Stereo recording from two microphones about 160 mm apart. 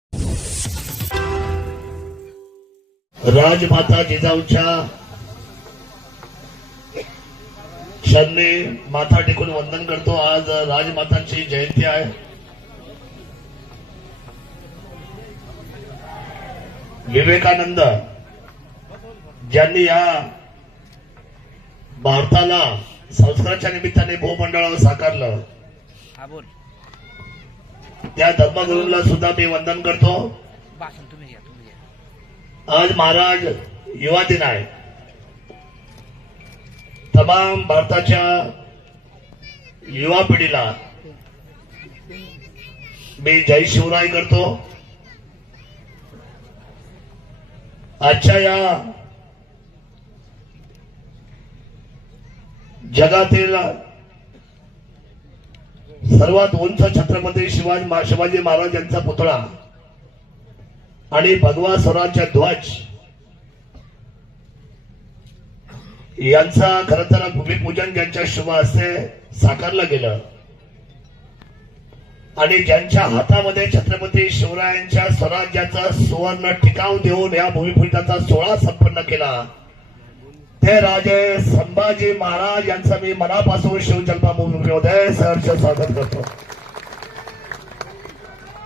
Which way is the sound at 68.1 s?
20° right (ahead or behind).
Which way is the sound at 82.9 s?
20° right (ahead or behind).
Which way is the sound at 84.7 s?
5° right (ahead or behind).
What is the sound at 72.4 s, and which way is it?
Speech, 25° right (ahead or behind).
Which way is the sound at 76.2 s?
25° right (ahead or behind).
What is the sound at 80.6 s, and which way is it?
Speech, 25° right (ahead or behind).